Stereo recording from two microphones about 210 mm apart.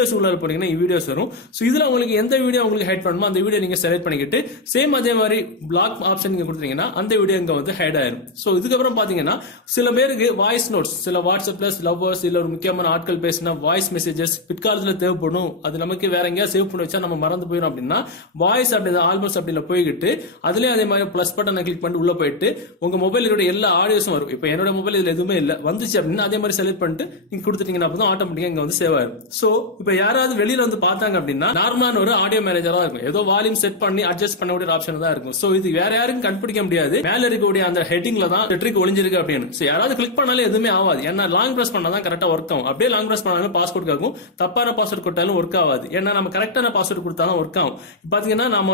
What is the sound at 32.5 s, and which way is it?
Speech, 55° left (ahead or behind).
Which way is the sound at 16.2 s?
50° left (ahead or behind).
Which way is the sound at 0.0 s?
50° left (ahead or behind).